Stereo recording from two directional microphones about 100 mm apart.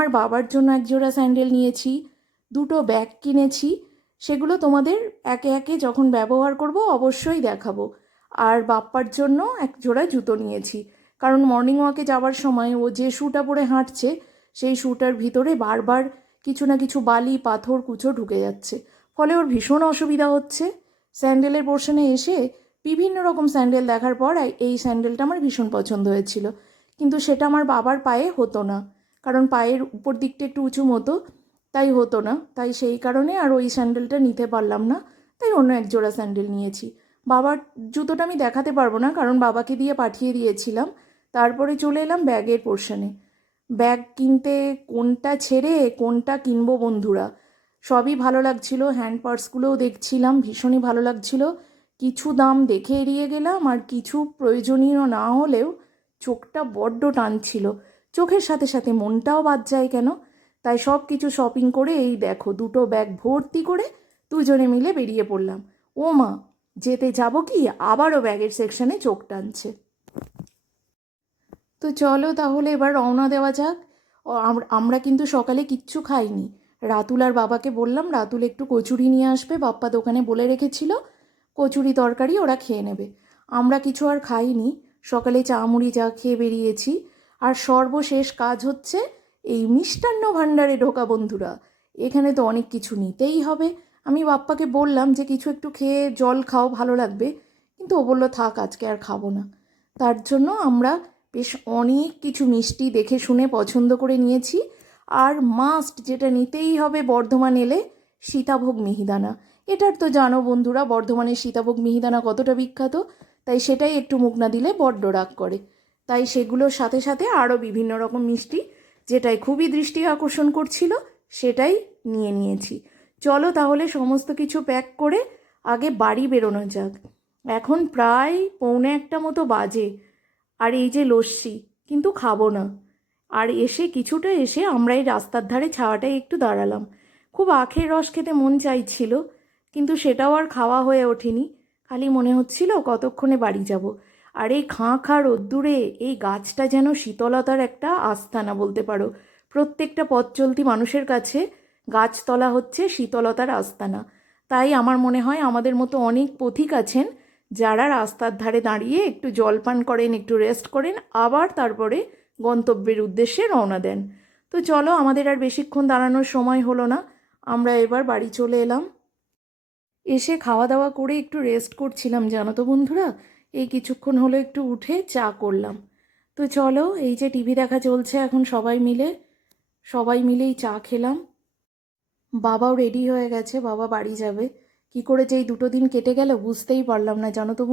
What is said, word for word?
আমার বাবার জন্য এক জোড়া স্যান্ডেল নিয়েছি, দুটো ব্যাগ কিনেছি, সেগুলো তোমাদের একে একে যখন ব্যবহার করব অবশ্যই দেখাবো। আর বাপ্পার জন্য এক জোড়া জুতো নিয়েছি, কারণ মর্নিং ওয়াকে যাওয়ার সময় ও যে শ্যুটা পরে হাঁটছে সেই শ্যুটার ভিতরে বারবার কিছু না কিছু বালি পাথর কুচো ঢুকে যাচ্ছে, ফলে ওর ভীষণ অসুবিধা হচ্ছে। স্যান্ডেলের পোর্শনে এসে বিভিন্ন রকম স্যান্ডেল দেখার পর এই স্যান্ডেলটা আমার ভীষণ পছন্দ হয়েছিল, কিন্তু সেটা আমার বাবার পায়ে হতো না, কারণ পায়ের উপর দিকটা একটু উঁচু মতো, তাই হতো না। তাই সেই কারণে আর ওই স্যান্ডেলটা নিতে পারলাম না, তাই অন্য এক জোড়া স্যান্ডেল নিয়েছি। বাবার জুতোটা আমি দেখাতে পারবো না, কারণ বাবাকে দিয়ে পাঠিয়ে দিয়েছিলাম। তারপরে চলে এলাম ব্যাগের পোর্শনে। ব্যাগ কিনতে কোনটা ছেড়ে কোনটা কিনবো বন্ধুরা, সবই ভালো লাগছিল। হ্যান্ড পার্সগুলোও দেখছিলাম, ভীষণই ভালো লাগছিল। কিছু দাম দেখে এড়িয়ে গেলাম, আর কিছু প্রয়োজনীয় না হলেও চোখটা বড্ড টানছিল, চোখের সাথে সাথে মনটাও বাদ যায় কেন। তাই সব কিছু শপিং করে এই দেখো দুটো ব্যাগ ভর্তি করে দুজনে মিলে বেরিয়ে পড়লাম। ও মা, যেতে যাব কি আবারও ব্যাগের সেকশানে চোখ টানছে। তো চলো তাহলে এবার রওনা দেওয়া যাক। আমরা কিন্তু সকালে কিচ্ছু খাইনি। রাতুল আর বাবাকে বললাম রাতুল একটু কচুরি নিয়ে আসবে, বাপ্পা দোকানে বলে রেখেছিল, কচুরি তরকারি ওরা খেয়ে নেবে। আমরা কিছু আর খাইনি, সকালে চা মুড়ি যা খেয়ে বেরিয়েছি। আর সর্বশেষ কাজ হচ্ছে এই মিষ্টান্ন ভাণ্ডারে ঢোকা বন্ধুরা। এখানে তো অনেক কিছু নিতেই হবে। আমি বাপ্পাকে বললাম যে কিছু একটু খেয়ে জল খাও, ভালো লাগবে, কিন্তু ও বললো থাক আজকে আর খাবো না। তার জন্য আমরা বেশ অনেক কিছু মিষ্টি দেখে শুনে পছন্দ করে নিয়েছি। আর মাস্ট যেটা নিতেই হবে বর্ধমান এলে, সীতাভোগ মিহিদানা। এটার তো জানো বন্ধুরা বর্ধমানের সীতাভোগ মিহিদানা কতটা বিখ্যাত, তাই সেটাই একটু মুখ না দিলে বড্ড রাগ করে। তাই সেগুলোর সাথে সাথে আরও বিভিন্ন রকম মিষ্টি, যেটাই খুবই দৃষ্টি আকর্ষণ করছিল সেটাই নিয়ে নিয়েছি। চলো তাহলে সমস্ত কিছু প্যাক করে আগে বাড়ি বেরোনো যাক। এখন প্রায় পৌনে একটা মতো বাজে, আর এই যে লস্যি কিন্তু খাবো না। আর এসে কিছুটা এসে আমরা এই রাস্তার ধারে ছাওয়াটায় একটু দাঁড়ালাম। খুব আখের রস খেতে মন চাইছিল, কিন্তু সেটাও আর খাওয়া হয়ে ওঠেনি। খালি মনে হচ্ছিল কতক্ষণে বাড়ি যাব। আর এই খাঁ খাঁ রোদ্দুরে এই গাছটা যেন শীতলতার একটা আস্তানা বলতে পারো। প্রত্যেকটা পথ চলতি মানুষের কাছে গাছতলা হচ্ছে শীতলতার আস্তানা। তাই আমার মনে হয় আমাদের মতো অনেক পথিক আছেন যারা রাস্তার ধারে দাঁড়িয়ে একটু জলপান করেন, একটু রেস্ট করেন, আবার তারপরে গন্তব্যের উদ্দেশ্যে রওনা দেন। তো চলো, আমাদের আর বেশিক্ষণ দাঁড়ানোর সময় হলো না, আমরা এবার বাড়ি চলে এলাম। এসে খাওয়া দাওয়া করে একটু রেস্ট করছিলাম জানো তো বন্ধুরা। এই কিছুক্ষণ হলো একটু উঠে চা করলাম। তো চলো, এই যে টিভি দেখা চলছে এখন সবাই মিলে, সবাই মিলেই চা খেলাম। বাবাও রেডি হয়ে গেছে, বাবা বাড়ি যাবে। কি করে যে এই দুটো দিন কেটে গেল বুঝতেই পারলাম না জানো তো।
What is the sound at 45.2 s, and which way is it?
A woman's voice, 35° right (ahead or behind).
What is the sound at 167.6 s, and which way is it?
Speech, 40° right (ahead or behind).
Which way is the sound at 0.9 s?
50° right (ahead or behind).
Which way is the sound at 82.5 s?
50° right (ahead or behind).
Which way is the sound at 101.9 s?
30° right (ahead or behind).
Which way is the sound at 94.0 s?
35° right (ahead or behind).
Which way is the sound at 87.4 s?
40° right (ahead or behind).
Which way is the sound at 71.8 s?
35° right (ahead or behind).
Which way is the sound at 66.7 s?
25° right (ahead or behind).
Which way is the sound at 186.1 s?
55° right (ahead or behind).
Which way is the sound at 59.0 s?
15° right (ahead or behind).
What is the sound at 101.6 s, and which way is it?
Speech, 15° right (ahead or behind).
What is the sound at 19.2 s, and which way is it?
Speech, 20° right (ahead or behind).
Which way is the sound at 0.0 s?
30° right (ahead or behind).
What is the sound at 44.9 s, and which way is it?
Speech, 20° right (ahead or behind).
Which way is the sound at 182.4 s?
35° right (ahead or behind).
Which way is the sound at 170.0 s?
30° right (ahead or behind).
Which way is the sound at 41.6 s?
20° right (ahead or behind).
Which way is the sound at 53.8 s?
35° right (ahead or behind).